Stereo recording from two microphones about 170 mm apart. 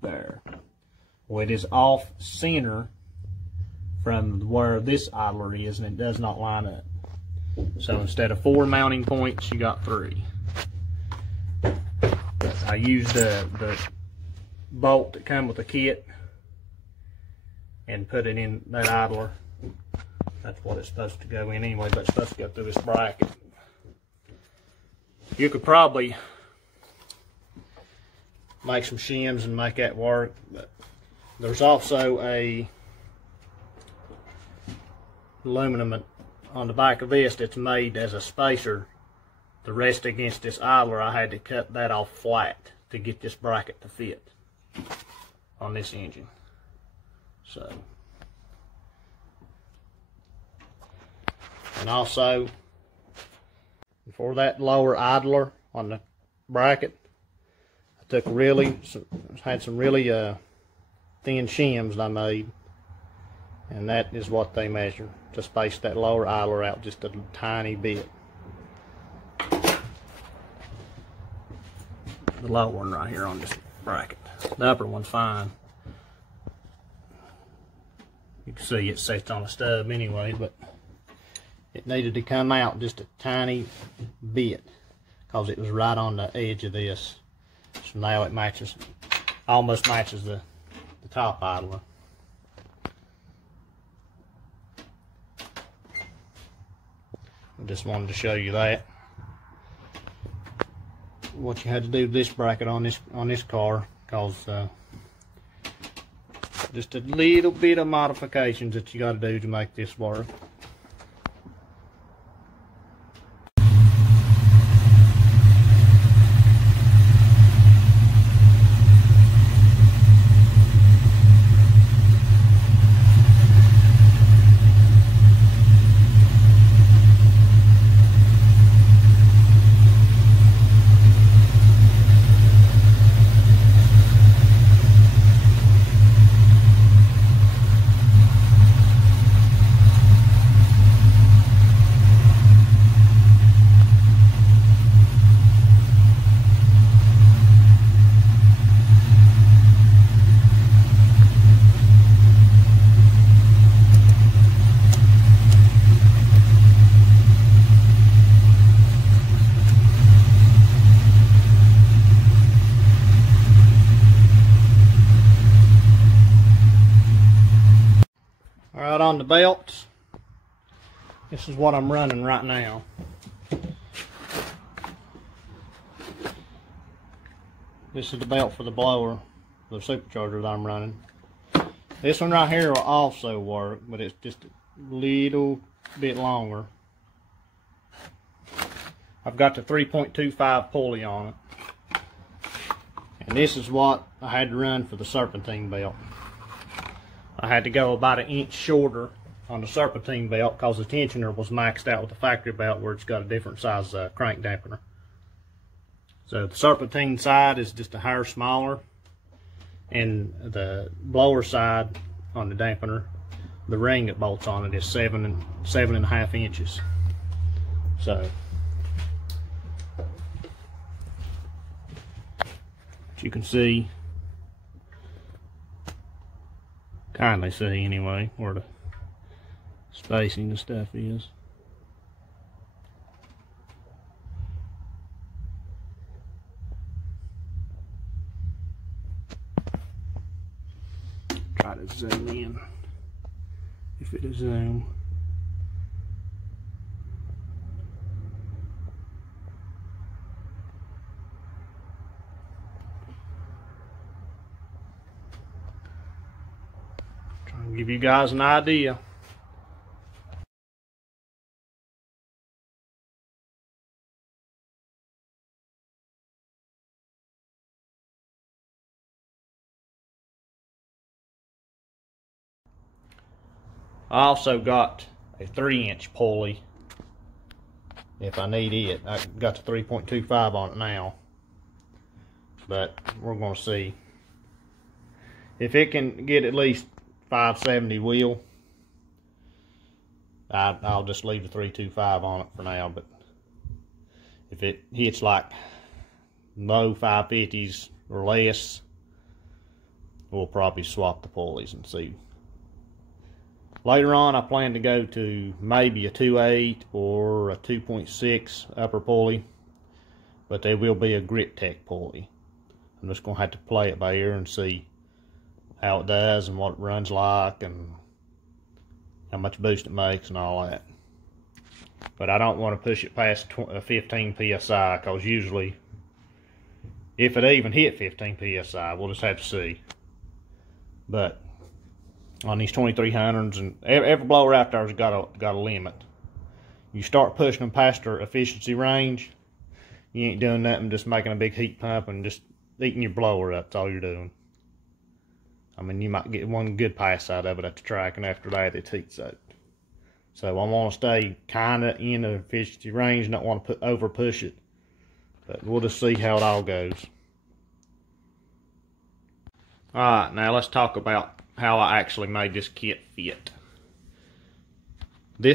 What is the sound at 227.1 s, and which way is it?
Speech, centre (ahead or behind).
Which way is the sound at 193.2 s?
Centre (ahead or behind).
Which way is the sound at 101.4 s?
Centre (ahead or behind).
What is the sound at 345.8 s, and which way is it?
Speech, 10° right (ahead or behind).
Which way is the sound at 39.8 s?
10° left (ahead or behind).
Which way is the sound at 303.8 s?
30° right (ahead or behind).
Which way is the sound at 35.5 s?
5° left (ahead or behind).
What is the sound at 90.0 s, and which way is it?
Speech, centre (ahead or behind).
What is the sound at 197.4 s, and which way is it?
Speech, 5° right (ahead or behind).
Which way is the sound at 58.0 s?
Centre (ahead or behind).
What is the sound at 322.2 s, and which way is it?
Speech, 10° left (ahead or behind).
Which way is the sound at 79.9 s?
10° right (ahead or behind).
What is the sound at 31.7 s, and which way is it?
Speech, 5° left (ahead or behind).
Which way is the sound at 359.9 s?
5° right (ahead or behind).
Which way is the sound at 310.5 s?
30° right (ahead or behind).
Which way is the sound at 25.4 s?
5° left (ahead or behind).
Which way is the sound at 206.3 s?
5° right (ahead or behind).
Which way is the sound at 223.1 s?
10° right (ahead or behind).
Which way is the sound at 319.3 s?
30° right (ahead or behind).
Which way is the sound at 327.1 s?
15° left (ahead or behind).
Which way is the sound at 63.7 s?
Centre (ahead or behind).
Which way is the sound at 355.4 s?
10° left (ahead or behind).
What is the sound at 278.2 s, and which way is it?
Speech, centre (ahead or behind).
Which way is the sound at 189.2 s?
15° right (ahead or behind).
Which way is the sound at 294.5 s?
30° right (ahead or behind).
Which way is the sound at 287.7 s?
25° right (ahead or behind).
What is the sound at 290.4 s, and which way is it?
Speech, 35° right (ahead or behind).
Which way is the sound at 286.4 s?
5° right (ahead or behind).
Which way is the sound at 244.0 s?
Centre (ahead or behind).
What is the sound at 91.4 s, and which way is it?
Speech, 5° right (ahead or behind).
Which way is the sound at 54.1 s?
Centre (ahead or behind).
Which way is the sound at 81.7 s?
Centre (ahead or behind).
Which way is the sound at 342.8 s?
10° right (ahead or behind).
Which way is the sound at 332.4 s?
10° right (ahead or behind).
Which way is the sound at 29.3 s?
10° left (ahead or behind).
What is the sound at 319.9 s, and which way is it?
Speech, 30° right (ahead or behind).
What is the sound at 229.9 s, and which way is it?
Speech, centre (ahead or behind).